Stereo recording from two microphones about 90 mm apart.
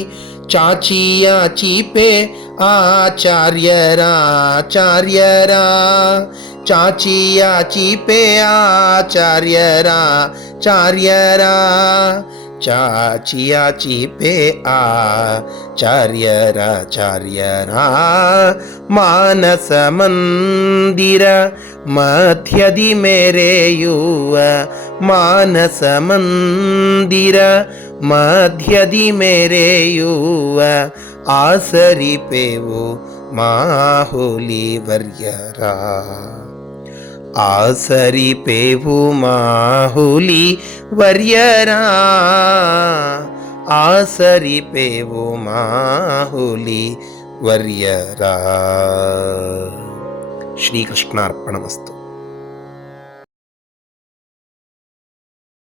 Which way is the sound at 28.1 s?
30° left (ahead or behind).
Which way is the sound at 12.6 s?
70° left (ahead or behind).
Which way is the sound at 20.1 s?
5° left (ahead or behind).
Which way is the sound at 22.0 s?
35° left (ahead or behind).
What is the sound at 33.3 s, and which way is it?
Mantra, 40° left (ahead or behind).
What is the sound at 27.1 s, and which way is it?
Music, 20° left (ahead or behind).